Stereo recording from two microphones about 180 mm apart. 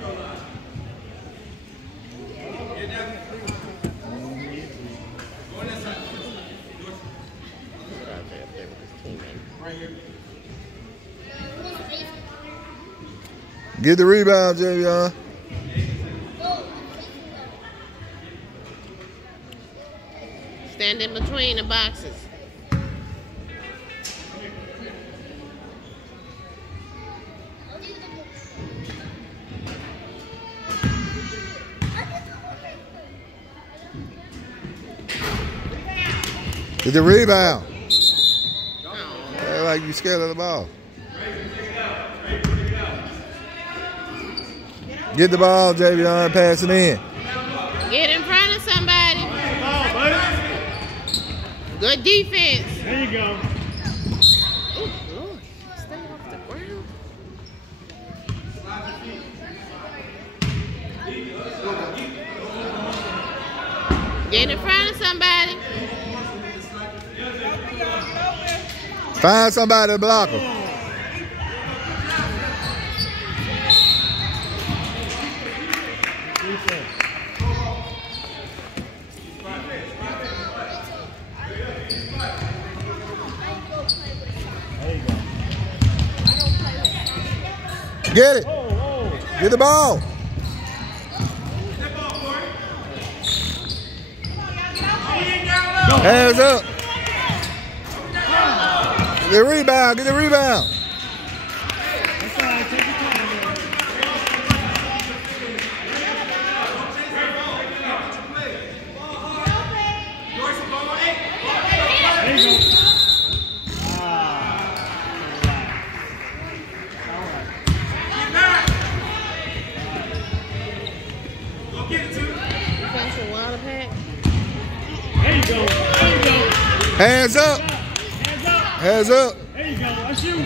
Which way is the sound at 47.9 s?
5° left (ahead or behind).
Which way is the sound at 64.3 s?
Centre (ahead or behind).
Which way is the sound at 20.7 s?
Centre (ahead or behind).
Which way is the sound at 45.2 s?
15° right (ahead or behind).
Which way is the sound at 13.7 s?
15° right (ahead or behind).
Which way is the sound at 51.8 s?
Centre (ahead or behind).